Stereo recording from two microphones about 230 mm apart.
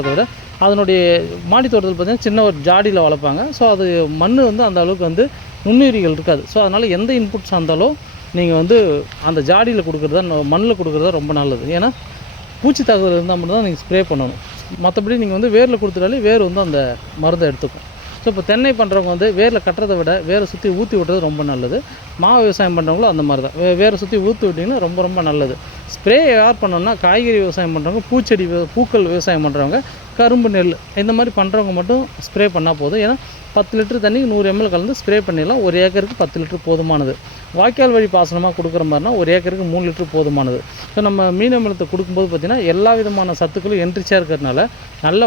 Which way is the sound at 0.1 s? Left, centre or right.
Left.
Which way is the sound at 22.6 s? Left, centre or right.
Left.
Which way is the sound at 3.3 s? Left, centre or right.
Left.